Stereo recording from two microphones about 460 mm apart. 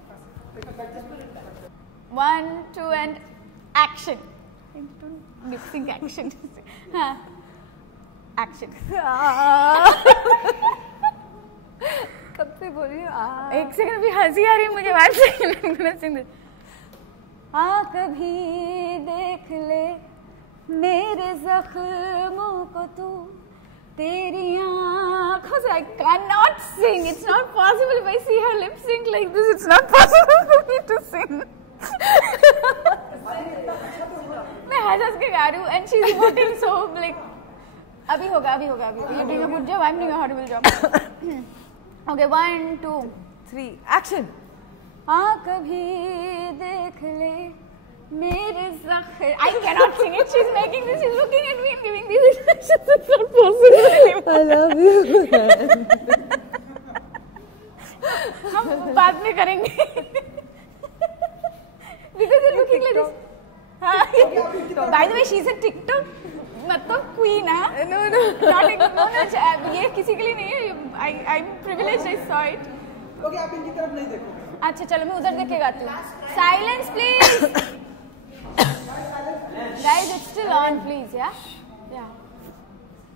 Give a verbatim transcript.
One, two, and action. Mixing action. Action. कब से बोल रही हूँ? एक सेकंड अभी हंसी आ रही है मुझे बात से। आ कभी देख ले मेरे जख्मों को तू, तेरी आँखों से। I cannot sing. It's not possible. If I see her lip sync like this, it's not possible for me to sing. मैं हंस हंस के गा रही हूँ and she's emoting so like. अभी होगा अभी होगा अभी. You're doing a good job. I'm doing a horrible job. Okay, one, two, three, action. आ कभी देख ले मेरे ज़ख्म. I cannot sing it. She's making this. She's looking at me and giving these expressions. It's not possible anymore. I love you. हम बाद में करेंगे. Because you're looking like this. By the way, she's a TikTok मतलब queen है. No no. Not like no no. ये किसी के लिए नहीं है. I I'm privileged. I saw it. Okay, आप इनकी तरफ नहीं देखो. अच्छा चलो मैं उधर देख के गाती हूँ. Silence please. Guys, it's still on, please, yeah? Yeah.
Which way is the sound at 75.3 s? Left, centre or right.
Right.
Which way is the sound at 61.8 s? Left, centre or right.
Right.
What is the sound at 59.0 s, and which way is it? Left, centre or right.
A woman's voice, right.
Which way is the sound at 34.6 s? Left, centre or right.
Right.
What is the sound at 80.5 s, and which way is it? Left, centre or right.
Speech, right.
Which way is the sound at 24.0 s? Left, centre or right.
Right.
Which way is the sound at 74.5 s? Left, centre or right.
Right.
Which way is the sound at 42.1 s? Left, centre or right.
Right.